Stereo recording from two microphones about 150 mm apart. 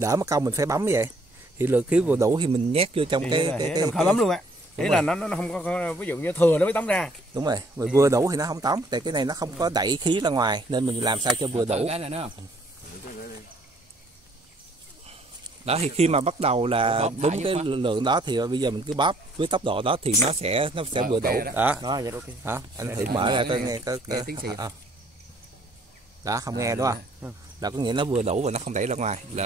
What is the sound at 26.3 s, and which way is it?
Speech, 20° right (ahead or behind).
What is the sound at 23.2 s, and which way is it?
Speech, 35° right (ahead or behind).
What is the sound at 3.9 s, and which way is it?
Speech, centre (ahead or behind).